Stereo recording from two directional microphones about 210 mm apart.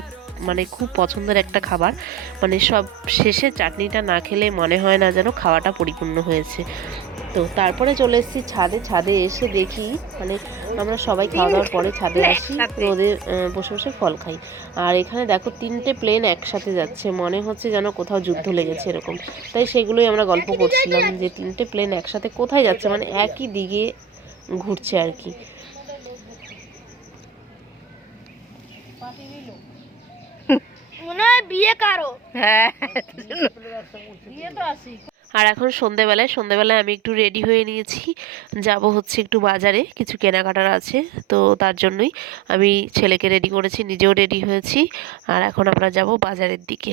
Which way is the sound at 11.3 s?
10° left (ahead or behind).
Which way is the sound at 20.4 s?
50° right (ahead or behind).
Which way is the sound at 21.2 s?
10° right (ahead or behind).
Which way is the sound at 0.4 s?
40° right (ahead or behind).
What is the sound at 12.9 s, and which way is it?
A woman's voice, 10° right (ahead or behind).